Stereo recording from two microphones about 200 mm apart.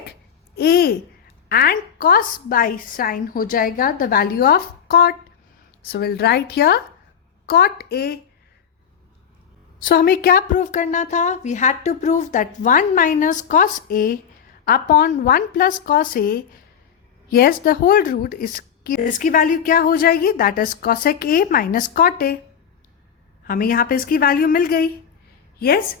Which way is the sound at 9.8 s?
50° left (ahead or behind).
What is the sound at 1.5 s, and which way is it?
A woman's voice, 50° left (ahead or behind).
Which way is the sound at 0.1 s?
55° left (ahead or behind).